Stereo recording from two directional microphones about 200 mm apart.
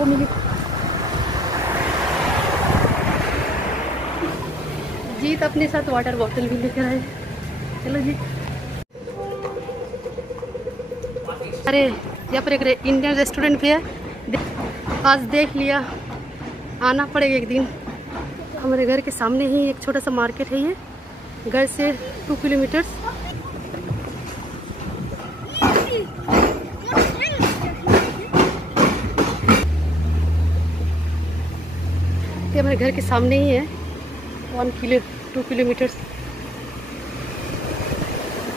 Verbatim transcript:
जीत अपने साथ water bottle भी लेकर आए। चलो जी। अरे यहाँ पर एक इंडियन रेस्टोरेंट भी है, आज देख लिया, आना पड़ेगा एक दिन। हमारे घर के सामने ही एक छोटा सा मार्केट है, ये घर से टू किलोमीटर। ये हमारे घर के सामने ही है, वन किलो टू किलोमीटर्स।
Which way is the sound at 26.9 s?
60° left (ahead or behind).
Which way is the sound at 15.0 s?
5° right (ahead or behind).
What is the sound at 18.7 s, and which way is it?
Speech, 10° right (ahead or behind).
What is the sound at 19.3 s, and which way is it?
Speech, 10° right (ahead or behind).